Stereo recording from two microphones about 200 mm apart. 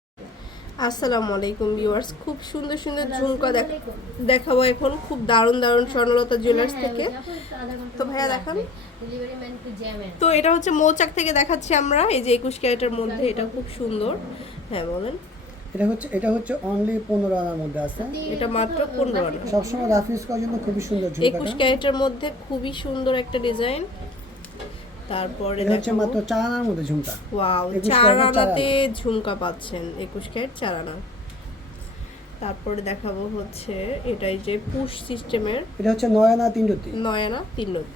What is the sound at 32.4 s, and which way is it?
A woman's voice, 35° left (ahead or behind).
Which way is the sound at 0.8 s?
20° left (ahead or behind).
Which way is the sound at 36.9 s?
25° left (ahead or behind).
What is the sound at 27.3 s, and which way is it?
A woman's voice, 30° left (ahead or behind).